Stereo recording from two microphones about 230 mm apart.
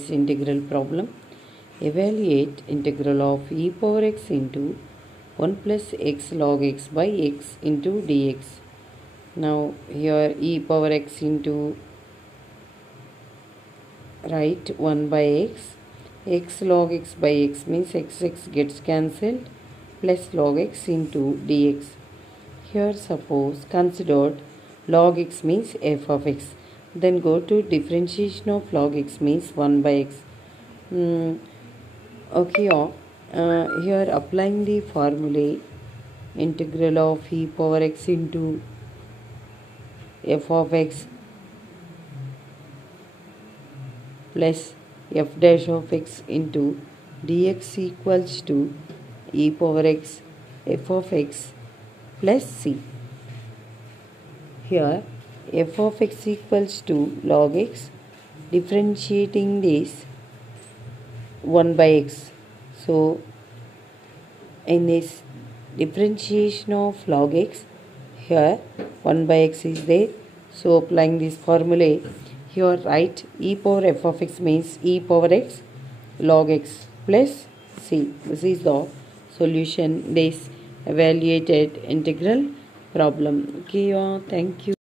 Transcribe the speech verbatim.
Integral problem. Evaluate integral of e power x into one plus x log x by x into dx. Now here e power x into write one by x, x log x by x means x x gets cancelled, plus log x into dx. Here suppose considered log x means f of x. Then go to differentiation of log x means one by x. Mm, okay, uh, here applying the formulae, integral of e power x into f of x plus f dash of x into dx equals to e power x f of x plus c. Here f of x equals to log x, differentiating this one by x. So in this differentiation of log x, here one by x is there. So applying this formula, here write e power f of x means e power x log x plus c. This is the solution this evaluated integral problem. Okay, uh, thank you.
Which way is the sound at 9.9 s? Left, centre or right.
Centre.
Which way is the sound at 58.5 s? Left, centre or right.
Centre.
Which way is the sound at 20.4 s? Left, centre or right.
Centre.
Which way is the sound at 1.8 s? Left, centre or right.
Centre.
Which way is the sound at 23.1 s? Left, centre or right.
Centre.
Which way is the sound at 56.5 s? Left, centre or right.
Centre.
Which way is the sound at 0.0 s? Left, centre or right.
Centre.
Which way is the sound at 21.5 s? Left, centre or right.
Centre.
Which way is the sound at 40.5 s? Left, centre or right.
Centre.